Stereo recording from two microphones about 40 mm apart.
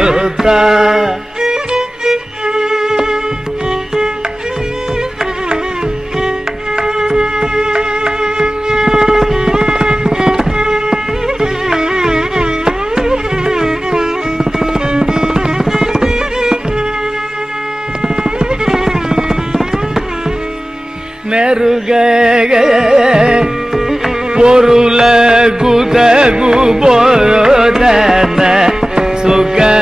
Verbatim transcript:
మెరుగగ పొరుల గుదగు బోధన సుగ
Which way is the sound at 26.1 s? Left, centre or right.
Right.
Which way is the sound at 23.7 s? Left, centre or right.
Centre.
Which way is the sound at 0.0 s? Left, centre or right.
Centre.